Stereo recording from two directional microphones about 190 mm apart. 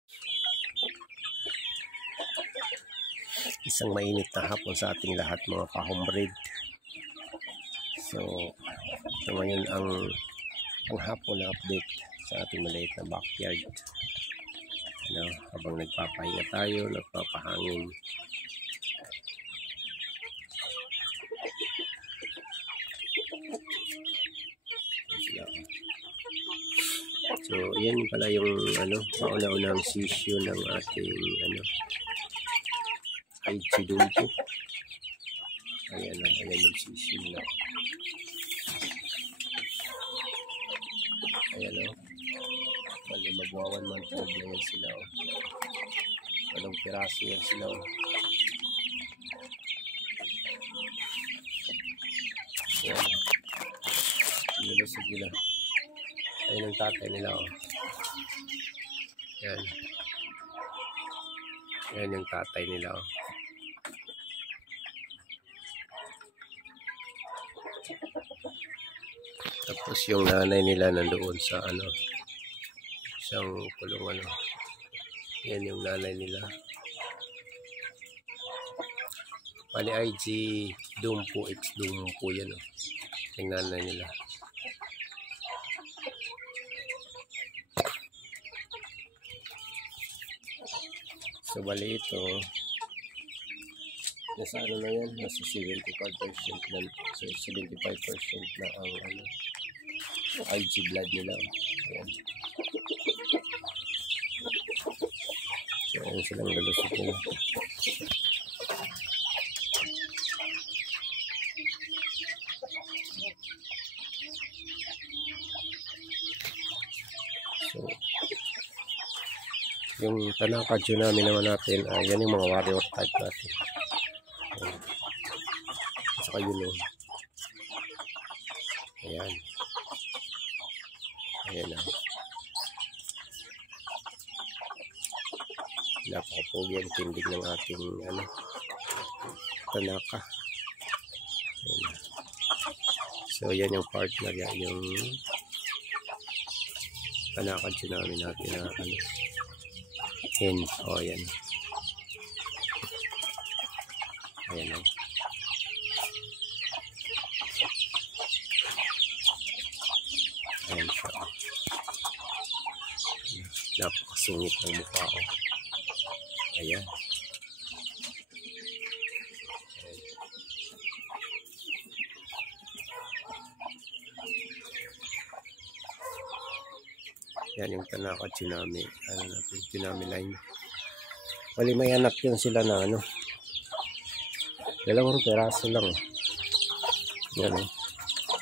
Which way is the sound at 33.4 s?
Centre (ahead or behind).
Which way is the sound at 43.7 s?
20° right (ahead or behind).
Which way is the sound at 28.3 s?
Centre (ahead or behind).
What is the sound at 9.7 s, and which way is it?
Speech, 15° right (ahead or behind).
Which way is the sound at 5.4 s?
15° right (ahead or behind).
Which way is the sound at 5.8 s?
Centre (ahead or behind).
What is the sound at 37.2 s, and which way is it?
Bird, centre (ahead or behind).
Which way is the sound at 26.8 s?
Centre (ahead or behind).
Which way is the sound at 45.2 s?
5° left (ahead or behind).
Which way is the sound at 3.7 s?
Centre (ahead or behind).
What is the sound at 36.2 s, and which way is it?
Speech, 20° right (ahead or behind).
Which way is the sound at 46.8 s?
25° right (ahead or behind).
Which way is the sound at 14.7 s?
10° right (ahead or behind).